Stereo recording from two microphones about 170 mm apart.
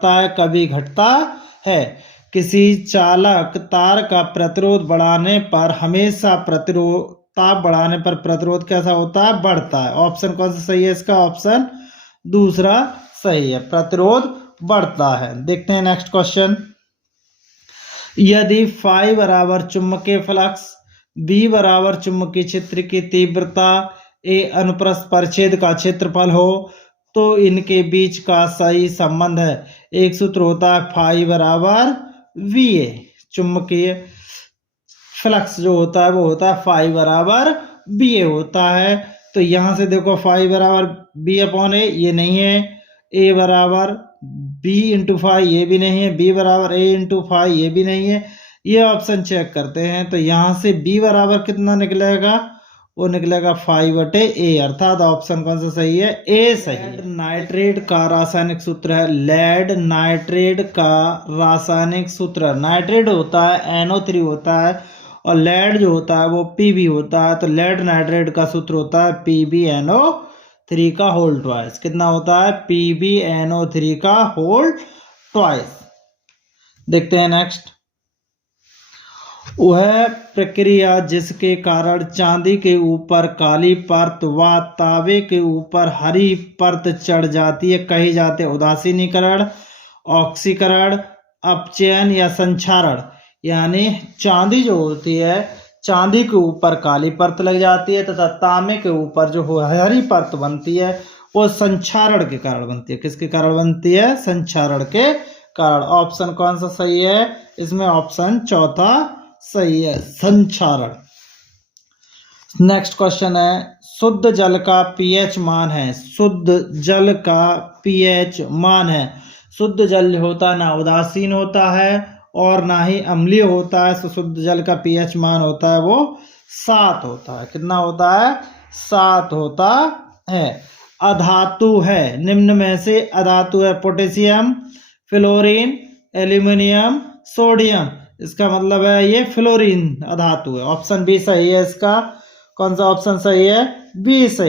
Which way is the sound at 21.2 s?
50° left (ahead or behind).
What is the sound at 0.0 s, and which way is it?
Speech, 40° left (ahead or behind).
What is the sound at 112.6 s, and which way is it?
Speech, 30° left (ahead or behind).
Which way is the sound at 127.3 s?
30° left (ahead or behind).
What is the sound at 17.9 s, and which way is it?
Speech, 40° left (ahead or behind).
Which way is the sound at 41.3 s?
50° left (ahead or behind).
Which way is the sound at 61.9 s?
45° left (ahead or behind).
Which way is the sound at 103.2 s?
45° left (ahead or behind).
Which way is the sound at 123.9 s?
50° left (ahead or behind).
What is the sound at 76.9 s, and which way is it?
Speech, 30° left (ahead or behind).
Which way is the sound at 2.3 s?
45° left (ahead or behind).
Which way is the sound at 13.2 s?
30° left (ahead or behind).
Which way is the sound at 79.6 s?
35° left (ahead or behind).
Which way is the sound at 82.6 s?
45° left (ahead or behind).